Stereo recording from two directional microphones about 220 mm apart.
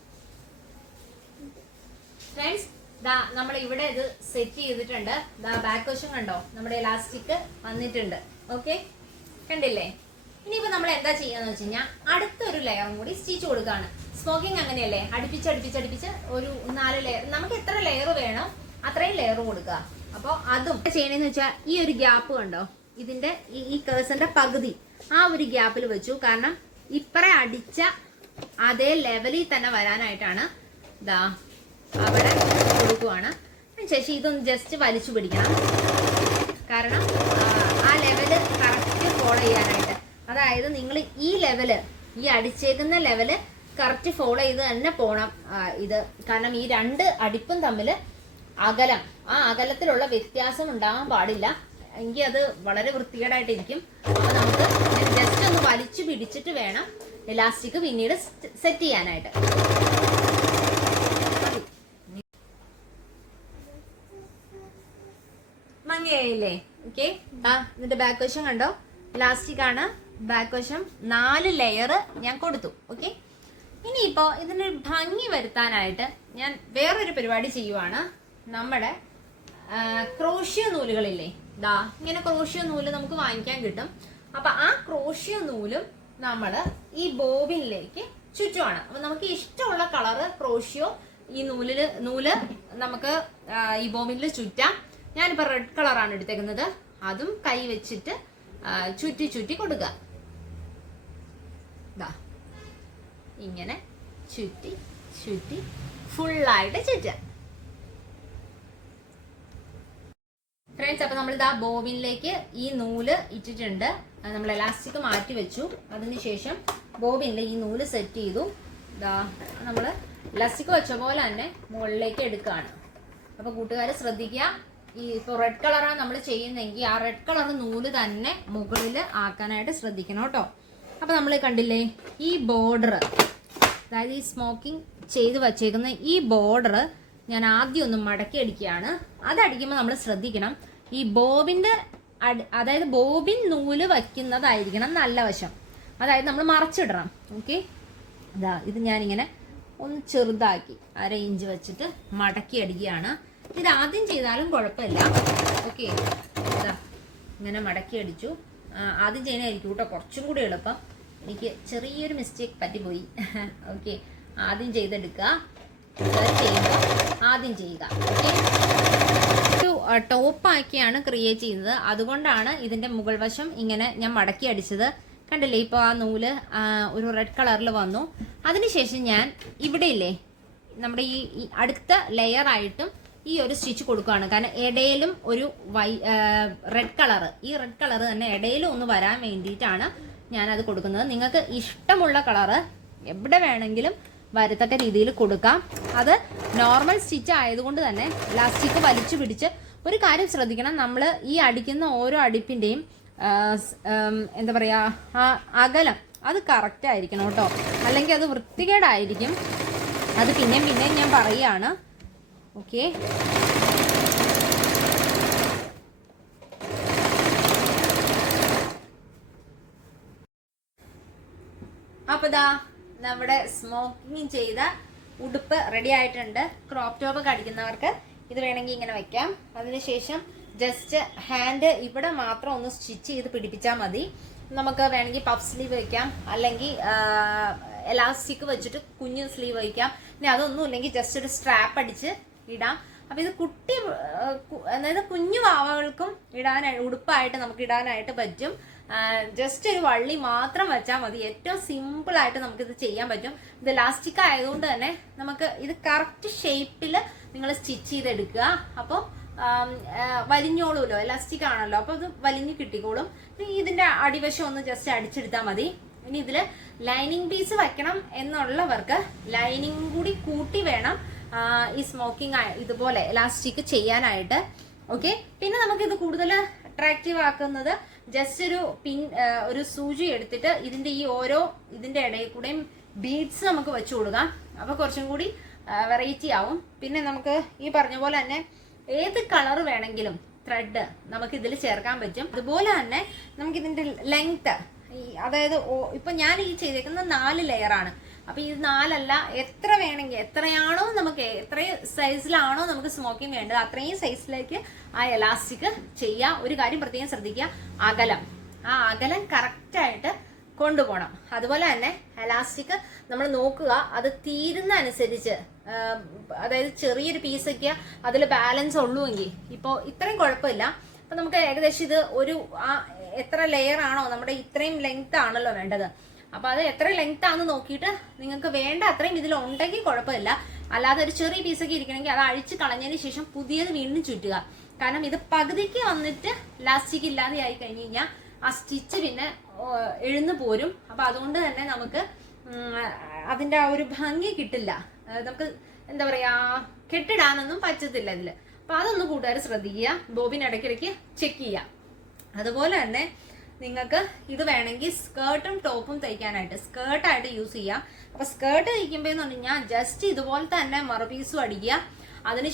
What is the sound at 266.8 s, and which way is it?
A woman's voice, 5° right (ahead or behind).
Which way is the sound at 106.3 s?
5° right (ahead or behind).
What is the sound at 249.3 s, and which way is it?
A woman's voice, 5° right (ahead or behind).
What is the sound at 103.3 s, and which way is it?
A woman's voice, centre (ahead or behind).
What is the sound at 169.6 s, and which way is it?
A woman's voice, 35° right (ahead or behind).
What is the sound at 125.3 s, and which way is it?
Speech, 20° right (ahead or behind).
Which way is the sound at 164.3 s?
20° right (ahead or behind).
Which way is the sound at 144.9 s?
15° right (ahead or behind).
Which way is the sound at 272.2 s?
10° right (ahead or behind).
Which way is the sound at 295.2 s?
Centre (ahead or behind).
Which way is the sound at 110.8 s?
Centre (ahead or behind).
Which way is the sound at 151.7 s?
30° right (ahead or behind).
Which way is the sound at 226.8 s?
5° right (ahead or behind).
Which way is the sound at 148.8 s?
10° right (ahead or behind).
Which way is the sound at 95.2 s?
5° left (ahead or behind).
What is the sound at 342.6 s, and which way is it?
A woman's voice, 10° right (ahead or behind).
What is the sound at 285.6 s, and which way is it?
A woman's voice, 5° right (ahead or behind).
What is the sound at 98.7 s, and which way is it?
A woman's voice, 5° left (ahead or behind).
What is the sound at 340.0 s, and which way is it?
A woman's voice, 10° right (ahead or behind).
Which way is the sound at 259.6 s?
10° right (ahead or behind).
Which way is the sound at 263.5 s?
Centre (ahead or behind).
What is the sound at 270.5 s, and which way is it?
A woman's voice, 10° right (ahead or behind).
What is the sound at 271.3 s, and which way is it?
Female singing, 5° right (ahead or behind).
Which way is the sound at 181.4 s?
25° right (ahead or behind).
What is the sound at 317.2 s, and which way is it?
A woman's voice, 10° right (ahead or behind).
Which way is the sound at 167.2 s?
20° right (ahead or behind).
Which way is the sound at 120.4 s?
20° right (ahead or behind).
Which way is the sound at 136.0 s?
25° right (ahead or behind).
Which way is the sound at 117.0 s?
10° right (ahead or behind).